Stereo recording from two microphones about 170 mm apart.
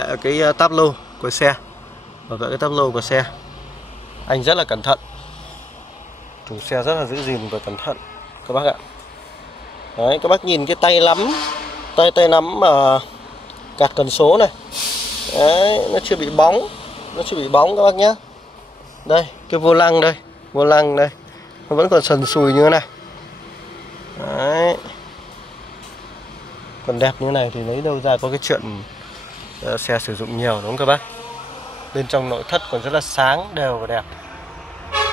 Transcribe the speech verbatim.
cái táp lô của xe, bảo vệ cái táp lô của xe. Anh rất là cẩn thận, chủ xe rất là giữ gìn và cẩn thận các bác ạ. Đấy, các bác nhìn cái tay nắm, tay tay nắm mà gạt cần số này. Đấy, nó chưa bị bóng, nó chưa bị bóng các bác nhé. Đây, cái vô lăng đây, vô lăng đây, nó vẫn còn sần sùi như thế này. Đấy, còn đẹp như thế này thì lấy đâu ra có cái chuyện uh, xe sử dụng nhiều, đúng không các bác? Bên trong nội thất còn rất là sáng, đều và đẹp.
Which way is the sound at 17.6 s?
35° left (ahead or behind).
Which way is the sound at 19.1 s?
35° left (ahead or behind).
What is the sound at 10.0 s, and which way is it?
Speech, 30° left (ahead or behind).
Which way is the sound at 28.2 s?
20° left (ahead or behind).